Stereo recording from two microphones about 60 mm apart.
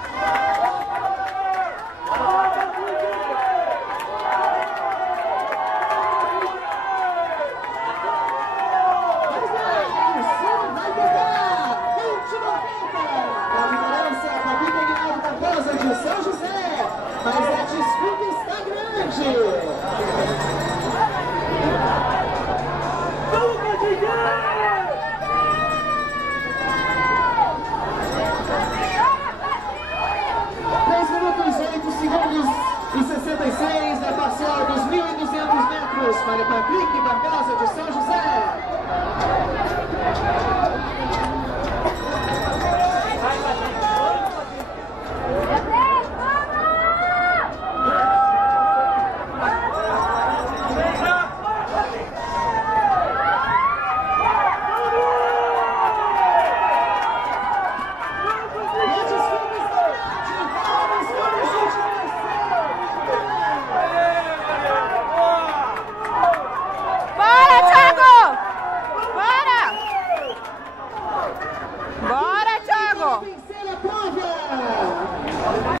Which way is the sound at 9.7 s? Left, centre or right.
Left.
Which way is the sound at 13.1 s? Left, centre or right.
Left.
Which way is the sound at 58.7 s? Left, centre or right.
Left.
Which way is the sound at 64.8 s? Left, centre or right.
Right.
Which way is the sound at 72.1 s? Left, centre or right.
Centre.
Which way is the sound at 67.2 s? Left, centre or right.
Centre.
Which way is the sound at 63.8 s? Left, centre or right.
Right.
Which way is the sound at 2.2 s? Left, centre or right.
Centre.